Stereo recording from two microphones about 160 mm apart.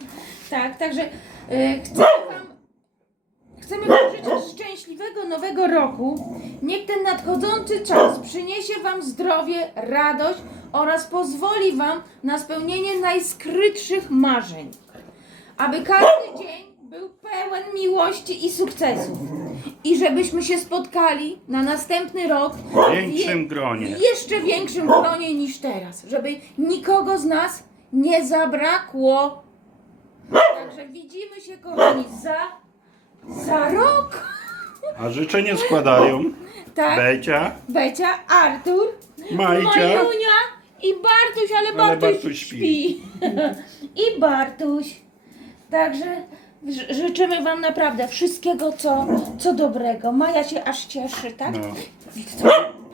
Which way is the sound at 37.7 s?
90° left.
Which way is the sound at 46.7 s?
30° left (ahead or behind).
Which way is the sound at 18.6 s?
65° left (ahead or behind).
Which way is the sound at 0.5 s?
65° left (ahead or behind).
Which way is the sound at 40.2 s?
40° left (ahead or behind).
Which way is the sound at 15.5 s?
90° left.